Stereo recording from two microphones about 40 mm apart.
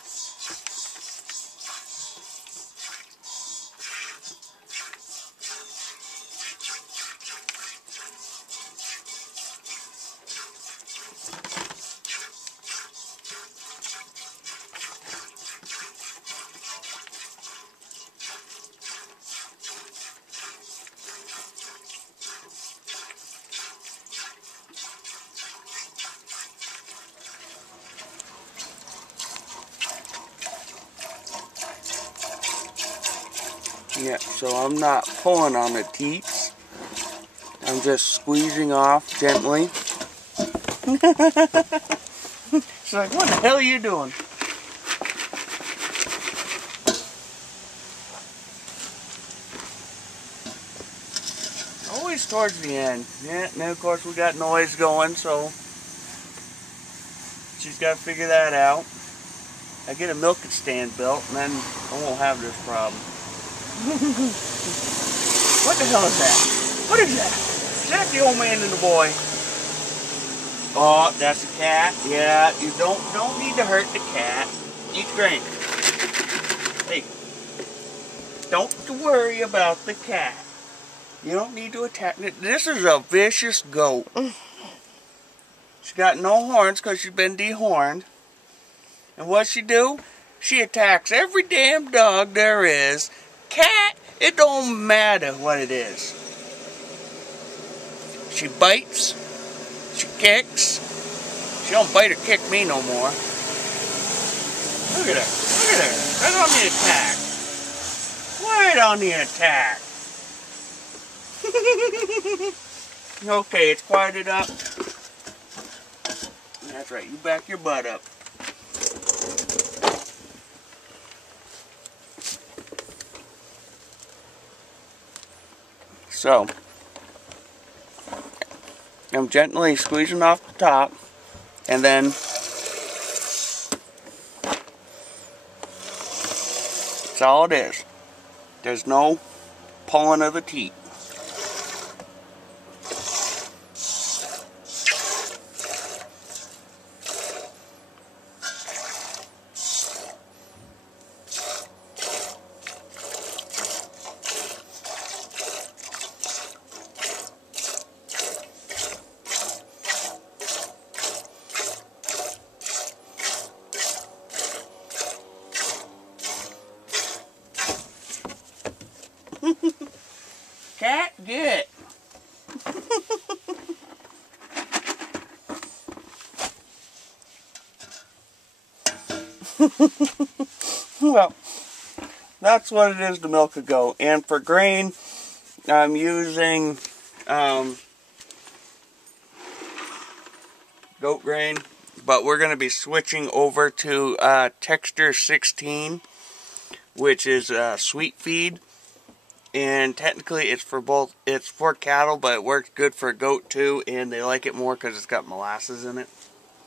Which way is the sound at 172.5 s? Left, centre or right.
Right.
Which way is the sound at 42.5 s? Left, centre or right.
Right.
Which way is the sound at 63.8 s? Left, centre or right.
Centre.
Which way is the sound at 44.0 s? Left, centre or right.
Centre.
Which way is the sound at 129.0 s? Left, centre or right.
Right.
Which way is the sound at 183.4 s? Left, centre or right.
Centre.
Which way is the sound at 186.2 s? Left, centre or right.
Right.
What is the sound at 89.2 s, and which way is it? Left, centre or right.
Speech, right.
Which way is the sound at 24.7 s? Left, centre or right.
Centre.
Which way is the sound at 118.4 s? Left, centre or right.
Right.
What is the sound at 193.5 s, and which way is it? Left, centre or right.
Speech, right.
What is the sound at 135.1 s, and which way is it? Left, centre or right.
Wood, right.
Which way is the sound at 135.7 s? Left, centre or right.
Centre.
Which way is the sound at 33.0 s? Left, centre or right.
Centre.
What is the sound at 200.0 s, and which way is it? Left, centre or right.
Speech, right.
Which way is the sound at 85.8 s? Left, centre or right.
Centre.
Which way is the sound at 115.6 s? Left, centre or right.
Centre.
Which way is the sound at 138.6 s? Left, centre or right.
Centre.